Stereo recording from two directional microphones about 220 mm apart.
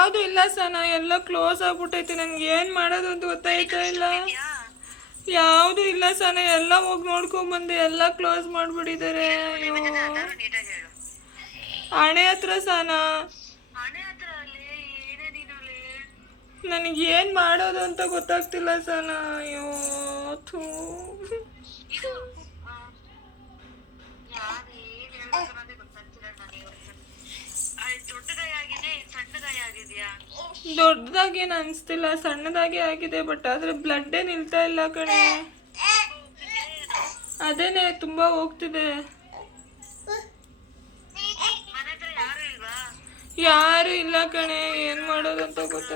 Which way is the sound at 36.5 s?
40° right (ahead or behind).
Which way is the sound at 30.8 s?
Centre (ahead or behind).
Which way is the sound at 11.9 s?
5° right (ahead or behind).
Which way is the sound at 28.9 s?
5° right (ahead or behind).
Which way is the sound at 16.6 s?
5° right (ahead or behind).